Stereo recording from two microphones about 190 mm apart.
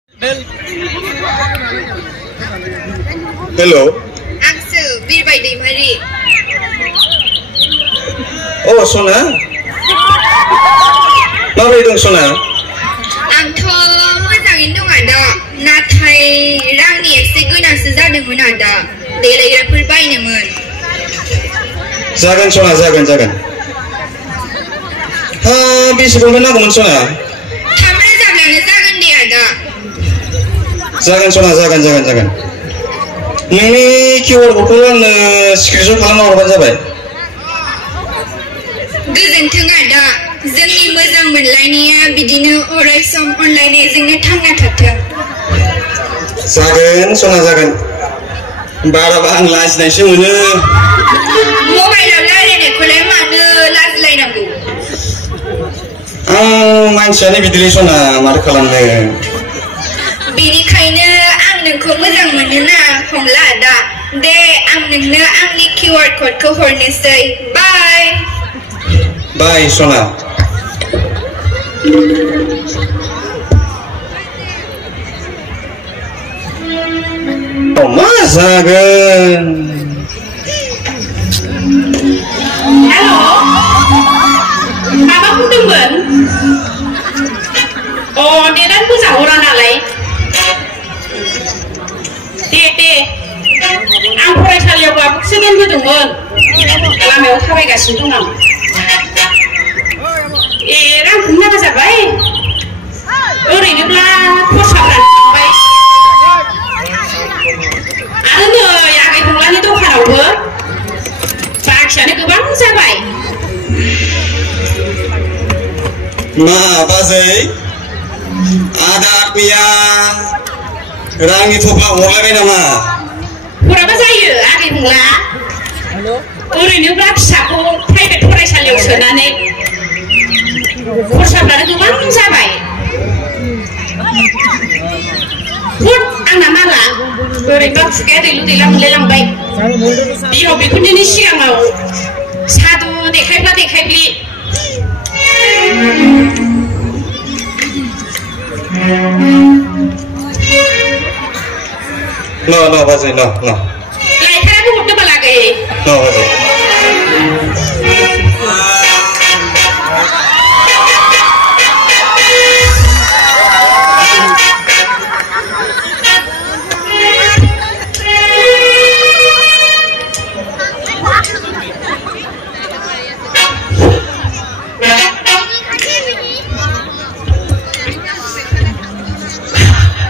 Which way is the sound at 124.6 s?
40° left (ahead or behind).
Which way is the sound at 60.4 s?
35° left (ahead or behind).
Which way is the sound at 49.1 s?
35° left (ahead or behind).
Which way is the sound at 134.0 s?
35° left (ahead or behind).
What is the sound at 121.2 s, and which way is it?
Mantra, 40° left (ahead or behind).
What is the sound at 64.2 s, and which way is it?
A man's voice, 35° left (ahead or behind).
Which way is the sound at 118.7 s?
40° left (ahead or behind).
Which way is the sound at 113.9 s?
40° left (ahead or behind).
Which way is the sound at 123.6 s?
40° left (ahead or behind).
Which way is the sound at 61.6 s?
35° left (ahead or behind).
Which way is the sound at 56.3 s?
35° left (ahead or behind).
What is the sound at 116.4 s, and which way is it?
Mantra, 40° left (ahead or behind).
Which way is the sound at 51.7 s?
35° left (ahead or behind).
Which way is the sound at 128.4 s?
40° left (ahead or behind).